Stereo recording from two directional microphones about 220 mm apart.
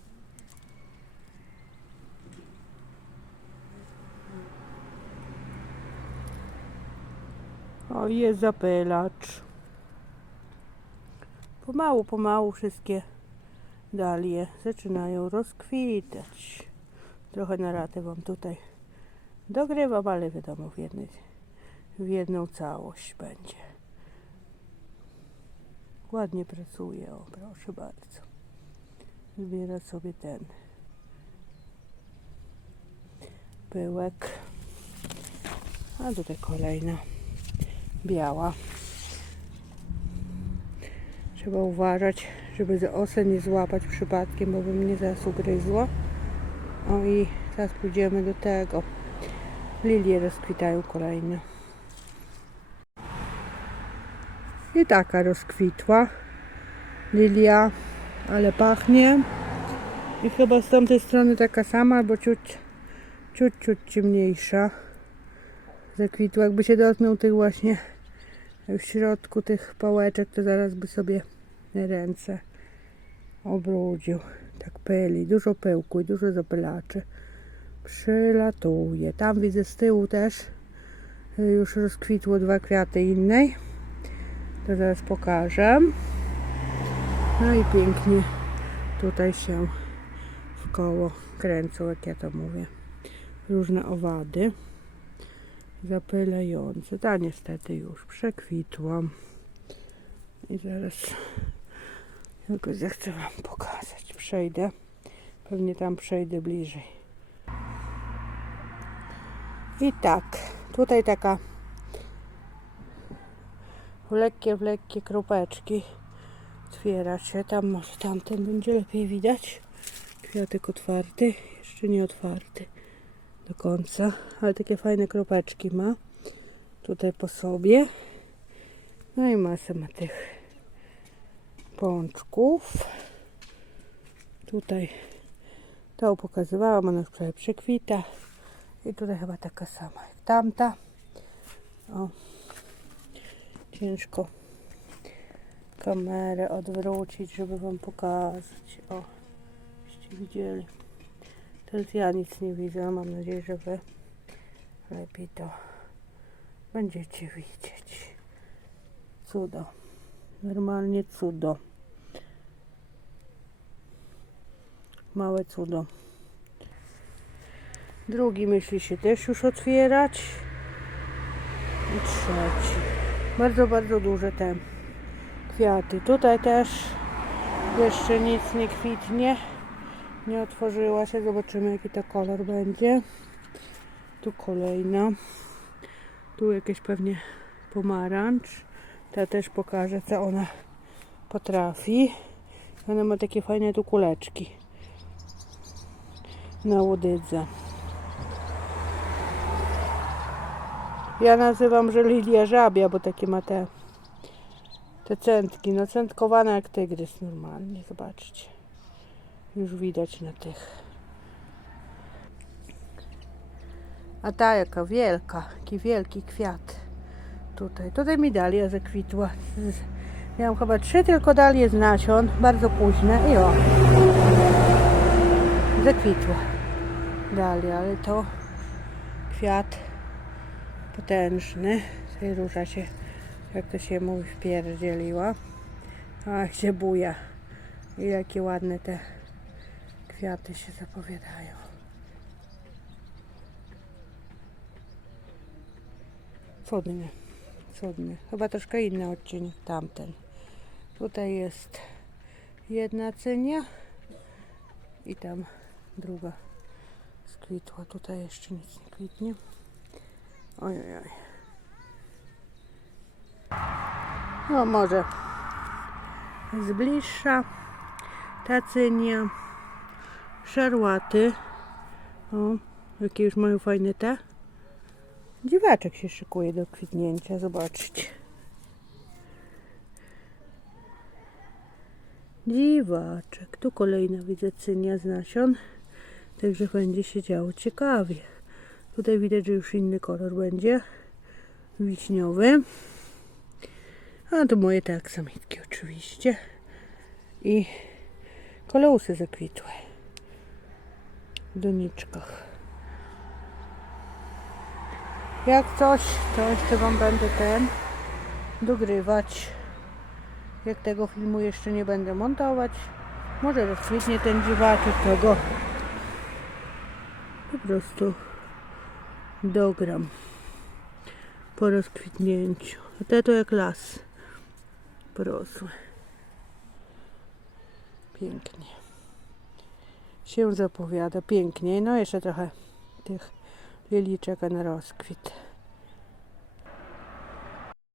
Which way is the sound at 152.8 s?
25° right (ahead or behind).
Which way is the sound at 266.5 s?
5° right (ahead or behind).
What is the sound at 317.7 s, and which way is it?
Speech, 10° left (ahead or behind).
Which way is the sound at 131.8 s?
10° right (ahead or behind).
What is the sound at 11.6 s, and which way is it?
Speech, 10° right (ahead or behind).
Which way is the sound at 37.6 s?
5° right (ahead or behind).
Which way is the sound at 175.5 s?
15° right (ahead or behind).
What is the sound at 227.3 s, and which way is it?
Speech, 5° right (ahead or behind).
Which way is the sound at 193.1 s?
30° right (ahead or behind).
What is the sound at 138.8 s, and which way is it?
A woman's voice, 10° right (ahead or behind).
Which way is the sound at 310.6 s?
5° right (ahead or behind).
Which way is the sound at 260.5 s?
10° right (ahead or behind).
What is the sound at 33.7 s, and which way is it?
Speech, 5° right (ahead or behind).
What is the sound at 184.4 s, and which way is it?
Speech, 5° right (ahead or behind).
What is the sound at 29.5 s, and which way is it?
Speech, 10° right (ahead or behind).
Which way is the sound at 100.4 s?
25° right (ahead or behind).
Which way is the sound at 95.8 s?
25° right (ahead or behind).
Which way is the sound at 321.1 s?
5° left (ahead or behind).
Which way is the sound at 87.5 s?
15° right (ahead or behind).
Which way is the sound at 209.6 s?
5° left (ahead or behind).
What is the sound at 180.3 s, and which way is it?
Speech, 10° right (ahead or behind).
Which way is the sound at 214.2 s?
Centre (ahead or behind).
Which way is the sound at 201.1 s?
30° right (ahead or behind).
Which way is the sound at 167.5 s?
Centre (ahead or behind).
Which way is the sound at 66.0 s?
15° right (ahead or behind).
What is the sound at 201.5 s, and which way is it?
Speech, 5° right (ahead or behind).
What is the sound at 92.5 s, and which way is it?
Speech, 25° right (ahead or behind).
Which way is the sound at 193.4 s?
10° left (ahead or behind).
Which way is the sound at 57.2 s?
15° right (ahead or behind).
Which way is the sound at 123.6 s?
20° right (ahead or behind).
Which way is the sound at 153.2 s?
Centre (ahead or behind).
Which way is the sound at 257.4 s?
Centre (ahead or behind).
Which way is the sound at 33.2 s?
10° right (ahead or behind).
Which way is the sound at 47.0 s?
Centre (ahead or behind).